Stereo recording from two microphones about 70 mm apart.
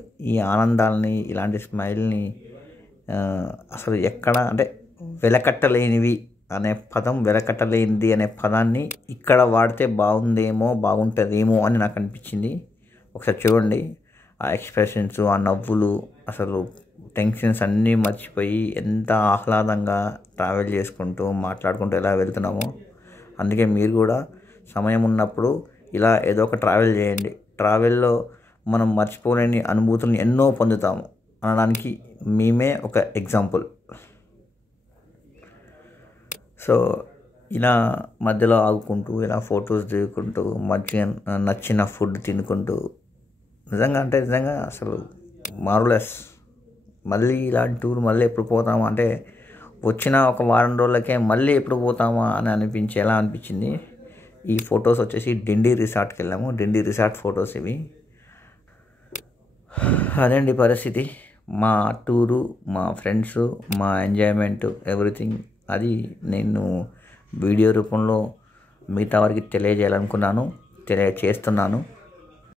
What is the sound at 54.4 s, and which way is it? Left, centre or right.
Speech, left.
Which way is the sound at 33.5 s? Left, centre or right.
Left.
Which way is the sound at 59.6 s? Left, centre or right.
Centre.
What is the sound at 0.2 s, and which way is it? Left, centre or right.
Speech, left.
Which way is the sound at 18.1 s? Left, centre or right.
Left.